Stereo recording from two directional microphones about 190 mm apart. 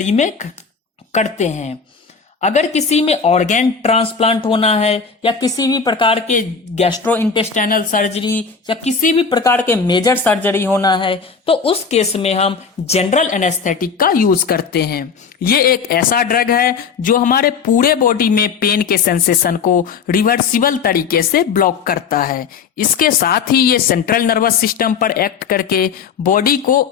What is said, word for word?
में करते हैं। अगर किसी में ऑर्गेन ट्रांसप्लांट होना है या किसी भी प्रकार के गैस्ट्रोइंटेस्टाइनल सर्जरी या किसी भी प्रकार के मेजर सर्जरी होना है तो उस केस में हम जनरल एनेस्थेटिक का यूज करते हैं। ये एक ऐसा ड्रग है जो हमारे पूरे बॉडी में पेन के सेंसेशन को रिवर्सिबल तरीके से ब्लॉक करता है। इसके साथ ही ये सेंट्रल नर्वस सिस्टम पर एक्ट करके बॉडी को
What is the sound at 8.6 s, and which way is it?
Speech, 30° left (ahead or behind).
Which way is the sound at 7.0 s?
10° left (ahead or behind).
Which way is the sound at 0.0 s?
40° left (ahead or behind).